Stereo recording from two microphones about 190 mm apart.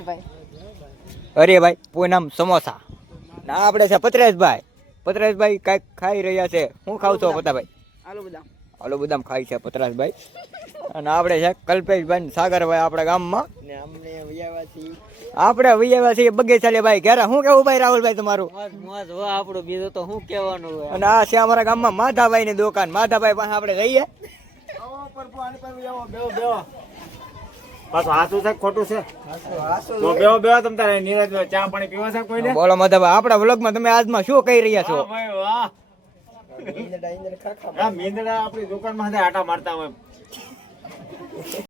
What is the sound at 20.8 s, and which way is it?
Speech, 15° right (ahead or behind).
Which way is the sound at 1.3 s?
5° right (ahead or behind).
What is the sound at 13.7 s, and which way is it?
Speech, 45° right (ahead or behind).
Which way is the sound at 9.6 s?
30° right (ahead or behind).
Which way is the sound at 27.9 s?
5° right (ahead or behind).